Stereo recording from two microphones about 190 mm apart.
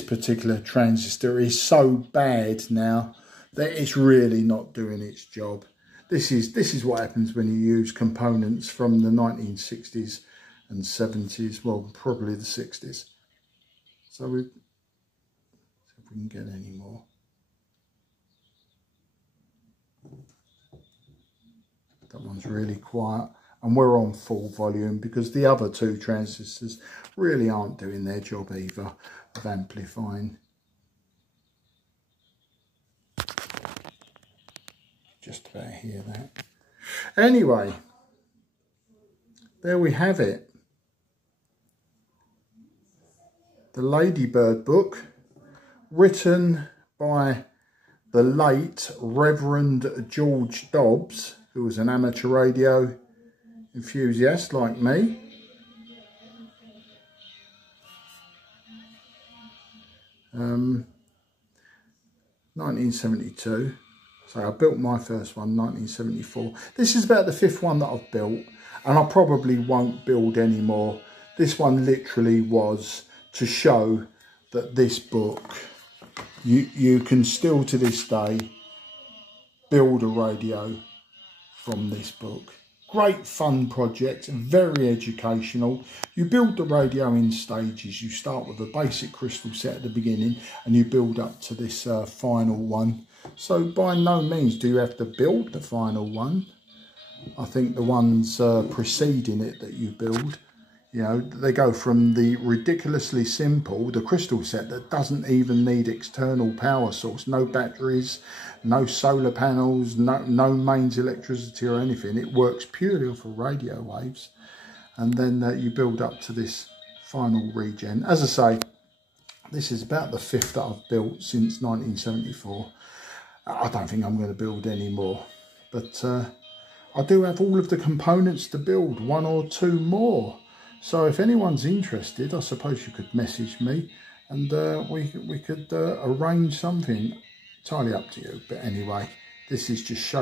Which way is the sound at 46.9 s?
Centre (ahead or behind).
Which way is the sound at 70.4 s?
15° right (ahead or behind).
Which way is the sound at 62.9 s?
5° right (ahead or behind).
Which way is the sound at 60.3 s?
5° right (ahead or behind).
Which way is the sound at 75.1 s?
15° right (ahead or behind).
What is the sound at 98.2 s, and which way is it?
Speech, 5° right (ahead or behind).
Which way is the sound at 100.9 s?
5° right (ahead or behind).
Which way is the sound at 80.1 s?
15° right (ahead or behind).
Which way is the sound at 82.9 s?
5° right (ahead or behind).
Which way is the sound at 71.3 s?
5° right (ahead or behind).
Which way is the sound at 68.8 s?
5° right (ahead or behind).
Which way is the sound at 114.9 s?
5° right (ahead or behind).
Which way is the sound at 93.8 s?
5° right (ahead or behind).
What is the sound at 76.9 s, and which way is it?
Speech, centre (ahead or behind).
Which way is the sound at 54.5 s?
Centre (ahead or behind).